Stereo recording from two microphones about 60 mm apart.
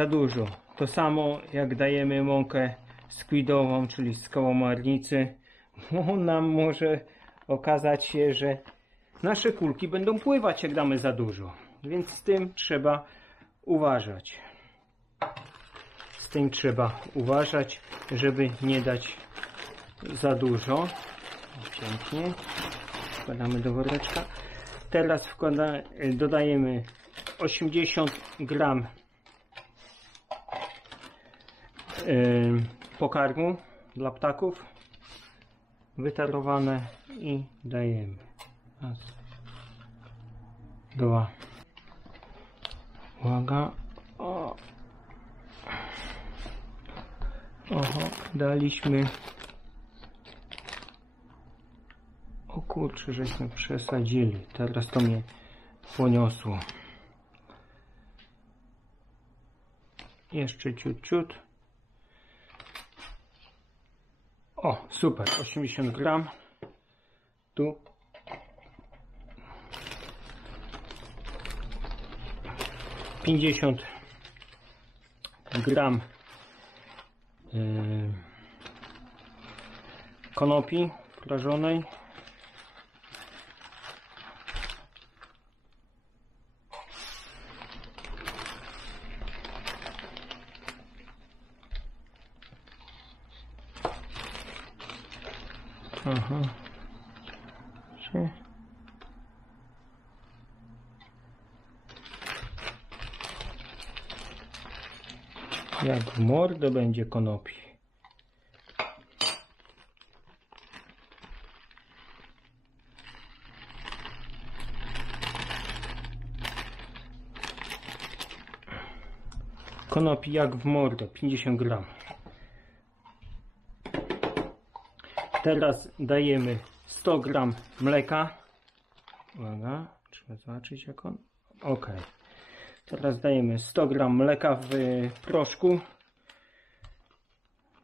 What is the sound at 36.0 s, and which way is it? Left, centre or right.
Speech, right.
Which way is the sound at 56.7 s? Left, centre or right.
Right.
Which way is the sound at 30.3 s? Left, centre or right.
Centre.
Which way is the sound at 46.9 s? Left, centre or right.
Right.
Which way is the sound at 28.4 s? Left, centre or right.
Right.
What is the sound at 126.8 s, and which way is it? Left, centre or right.
Speech, right.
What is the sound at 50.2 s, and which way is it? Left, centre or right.
Mechanisms, centre.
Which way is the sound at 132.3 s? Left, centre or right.
Right.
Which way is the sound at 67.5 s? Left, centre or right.
Right.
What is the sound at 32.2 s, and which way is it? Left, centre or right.
Speech, centre.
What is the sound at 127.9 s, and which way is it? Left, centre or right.
Speech, right.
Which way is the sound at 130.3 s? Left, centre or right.
Right.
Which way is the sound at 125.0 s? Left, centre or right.
Right.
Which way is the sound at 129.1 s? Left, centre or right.
Centre.